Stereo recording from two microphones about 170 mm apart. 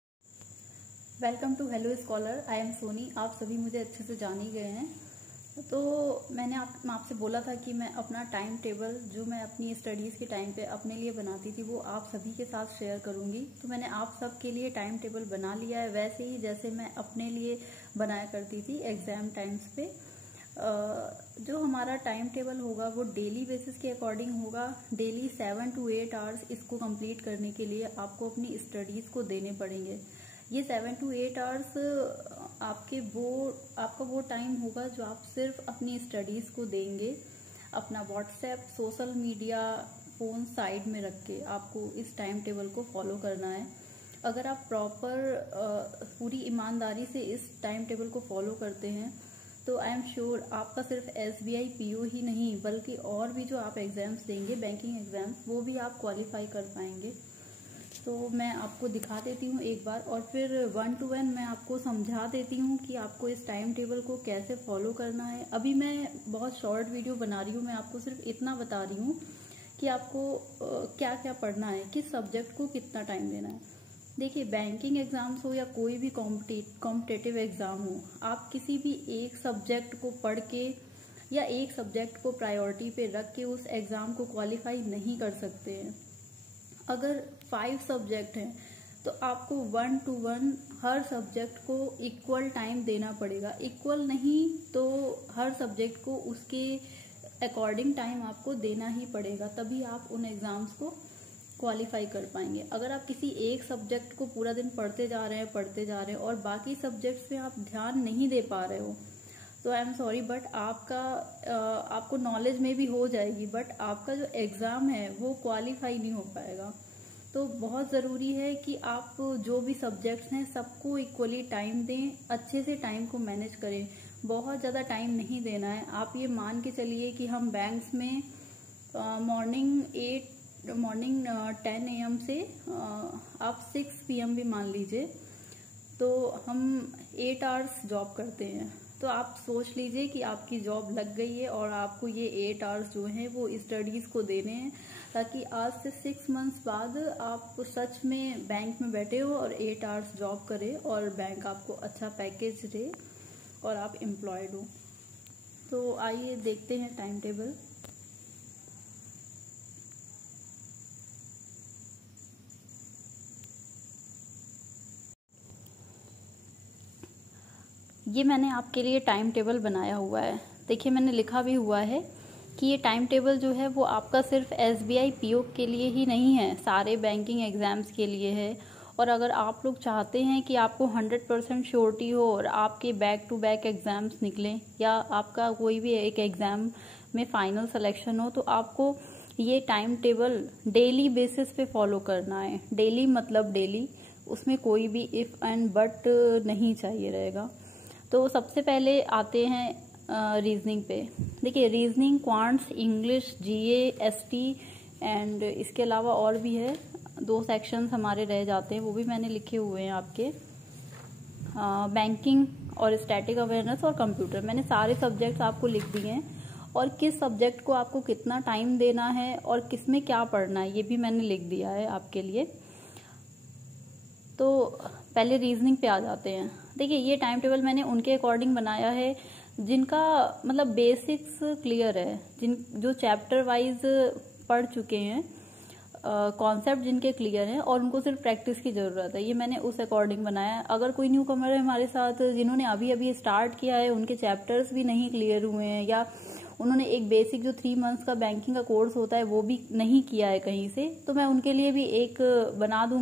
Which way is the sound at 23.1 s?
15° right (ahead or behind).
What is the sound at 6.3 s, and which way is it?
Speech, 20° right (ahead or behind).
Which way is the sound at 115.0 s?
15° right (ahead or behind).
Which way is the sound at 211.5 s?
10° right (ahead or behind).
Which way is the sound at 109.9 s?
15° right (ahead or behind).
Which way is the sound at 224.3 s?
5° right (ahead or behind).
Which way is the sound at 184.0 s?
5° right (ahead or behind).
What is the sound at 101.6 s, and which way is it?
Speech, 25° right (ahead or behind).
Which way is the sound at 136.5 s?
15° right (ahead or behind).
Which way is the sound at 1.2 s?
20° right (ahead or behind).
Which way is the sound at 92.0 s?
20° right (ahead or behind).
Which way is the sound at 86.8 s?
15° right (ahead or behind).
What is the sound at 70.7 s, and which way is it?
A woman's voice, 20° right (ahead or behind).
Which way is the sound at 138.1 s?
15° right (ahead or behind).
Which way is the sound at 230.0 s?
10° right (ahead or behind).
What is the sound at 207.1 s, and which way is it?
Speech, 5° right (ahead or behind).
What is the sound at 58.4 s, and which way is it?
Speech, 20° right (ahead or behind).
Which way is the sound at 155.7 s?
20° right (ahead or behind).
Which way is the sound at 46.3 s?
20° right (ahead or behind).